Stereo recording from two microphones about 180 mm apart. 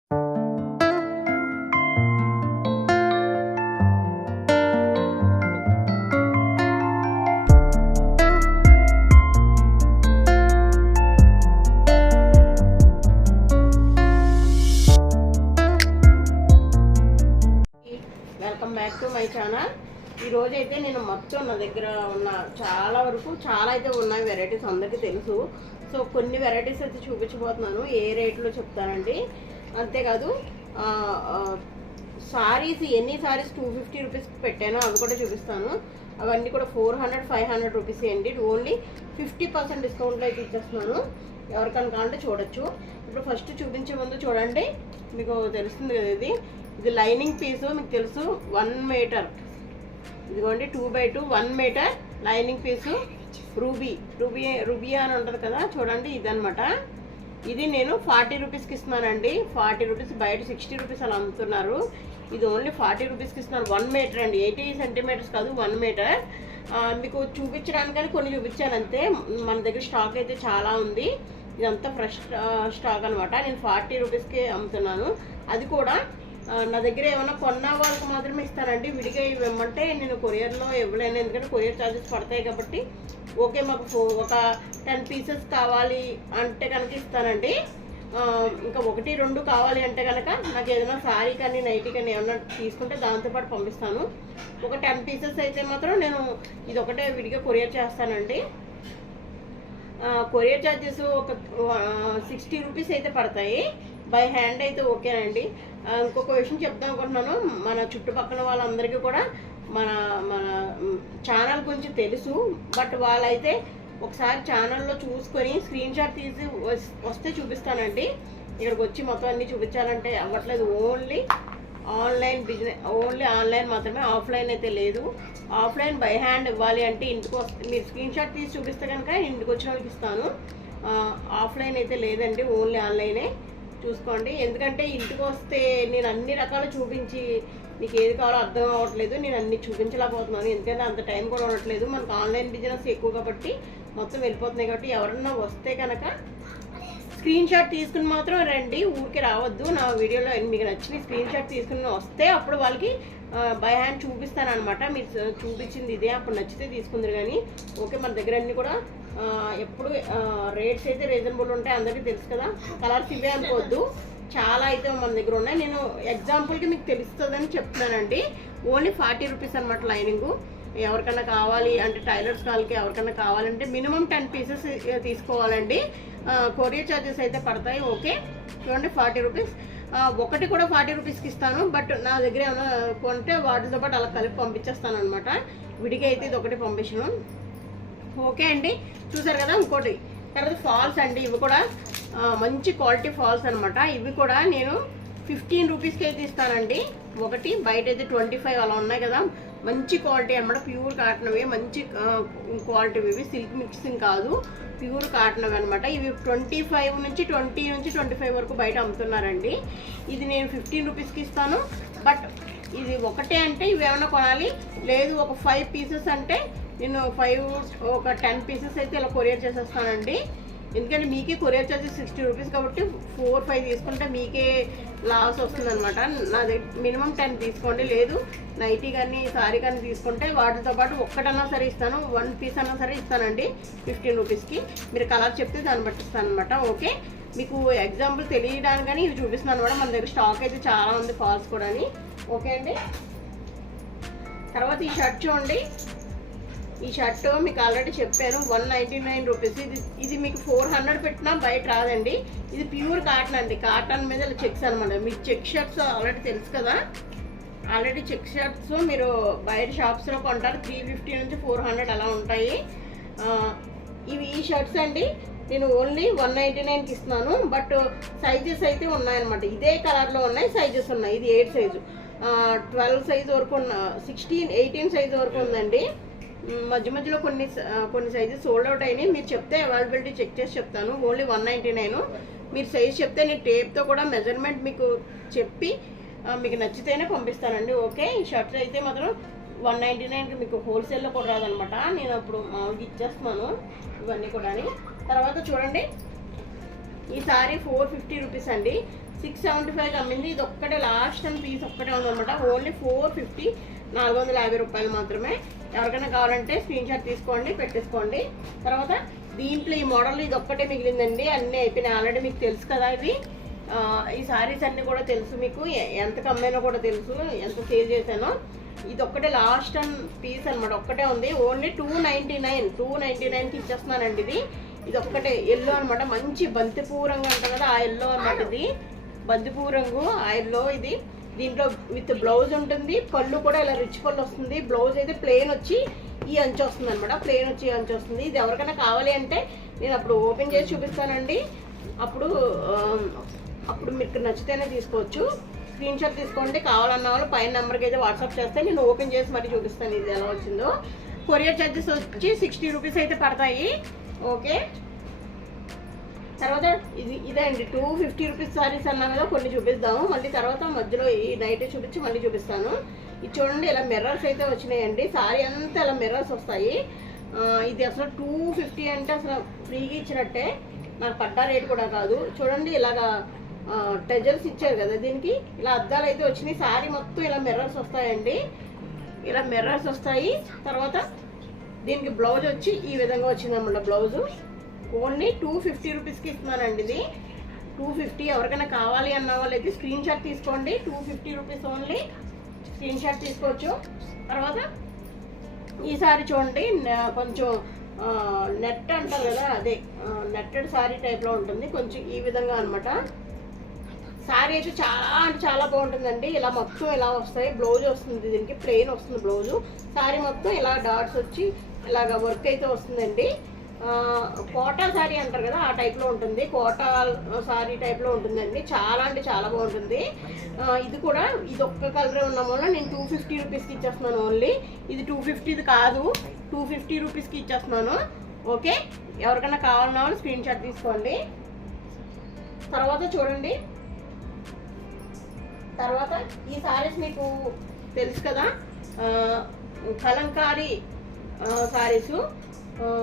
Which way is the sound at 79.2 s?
35° left (ahead or behind).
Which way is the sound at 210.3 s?
45° left (ahead or behind).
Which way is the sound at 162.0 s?
35° left (ahead or behind).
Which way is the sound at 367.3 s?
40° left (ahead or behind).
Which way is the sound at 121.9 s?
35° left (ahead or behind).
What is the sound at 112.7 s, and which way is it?
A woman's voice, 35° left (ahead or behind).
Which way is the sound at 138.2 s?
35° left (ahead or behind).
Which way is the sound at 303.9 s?
40° left (ahead or behind).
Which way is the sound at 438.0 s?
40° left (ahead or behind).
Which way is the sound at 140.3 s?
35° left (ahead or behind).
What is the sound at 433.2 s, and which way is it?
A woman's voice, 35° left (ahead or behind).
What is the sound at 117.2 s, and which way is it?
A woman's voice, 35° left (ahead or behind).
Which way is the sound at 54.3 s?
35° left (ahead or behind).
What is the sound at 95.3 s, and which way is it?
A woman's voice, 35° left (ahead or behind).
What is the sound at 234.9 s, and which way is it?
Speech, 45° left (ahead or behind).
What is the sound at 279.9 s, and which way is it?
A woman's voice, 40° left (ahead or behind).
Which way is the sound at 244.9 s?
40° left (ahead or behind).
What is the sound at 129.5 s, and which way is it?
A woman's voice, 40° left (ahead or behind).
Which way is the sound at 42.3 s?
35° left (ahead or behind).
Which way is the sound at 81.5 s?
30° left (ahead or behind).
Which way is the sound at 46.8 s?
35° left (ahead or behind).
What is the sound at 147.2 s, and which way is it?
A woman's voice, 40° left (ahead or behind).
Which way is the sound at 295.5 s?
50° left (ahead or behind).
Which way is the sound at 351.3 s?
45° left (ahead or behind).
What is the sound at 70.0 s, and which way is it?
A woman's voice, 30° left (ahead or behind).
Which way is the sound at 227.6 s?
40° left (ahead or behind).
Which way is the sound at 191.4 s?
40° left (ahead or behind).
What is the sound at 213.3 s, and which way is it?
A woman's voice, 40° left (ahead or behind).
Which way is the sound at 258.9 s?
35° left (ahead or behind).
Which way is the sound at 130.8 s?
35° left (ahead or behind).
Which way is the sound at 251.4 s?
40° left (ahead or behind).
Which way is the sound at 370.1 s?
35° left (ahead or behind).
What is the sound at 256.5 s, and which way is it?
Music, 45° left (ahead or behind).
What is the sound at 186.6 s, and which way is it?
A woman's voice, 40° left (ahead or behind).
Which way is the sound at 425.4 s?
50° left (ahead or behind).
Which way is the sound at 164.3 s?
35° left (ahead or behind).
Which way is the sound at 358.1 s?
35° left (ahead or behind).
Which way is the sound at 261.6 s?
35° left (ahead or behind).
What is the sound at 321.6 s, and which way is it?
A woman's voice, 35° left (ahead or behind).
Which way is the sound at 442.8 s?
35° left (ahead or behind).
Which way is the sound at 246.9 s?
40° left (ahead or behind).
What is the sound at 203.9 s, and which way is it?
A woman's voice, 40° left (ahead or behind).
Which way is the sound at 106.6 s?
35° left (ahead or behind).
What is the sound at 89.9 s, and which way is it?
A woman's voice, 40° left (ahead or behind).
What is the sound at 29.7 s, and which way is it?
A woman's voice, 30° left (ahead or behind).